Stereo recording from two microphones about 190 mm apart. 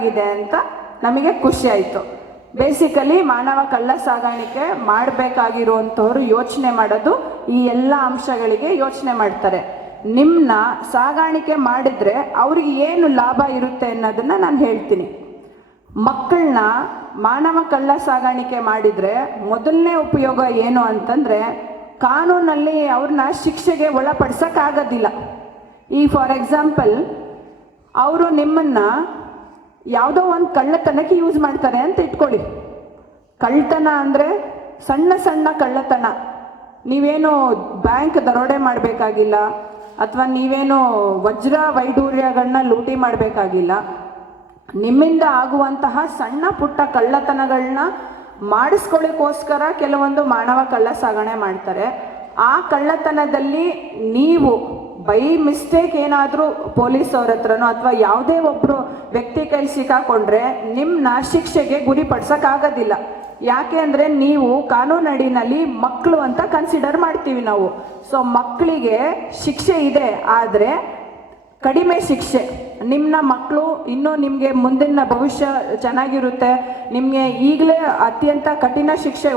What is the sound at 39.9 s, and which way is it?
A woman's voice, 15° right (ahead or behind).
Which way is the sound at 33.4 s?
20° right (ahead or behind).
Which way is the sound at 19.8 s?
15° right (ahead or behind).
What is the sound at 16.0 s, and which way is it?
A woman's voice, 20° right (ahead or behind).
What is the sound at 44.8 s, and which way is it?
A woman's voice, 15° right (ahead or behind).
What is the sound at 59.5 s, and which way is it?
A woman's voice, 15° right (ahead or behind).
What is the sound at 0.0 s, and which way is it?
A woman's voice, 15° right (ahead or behind).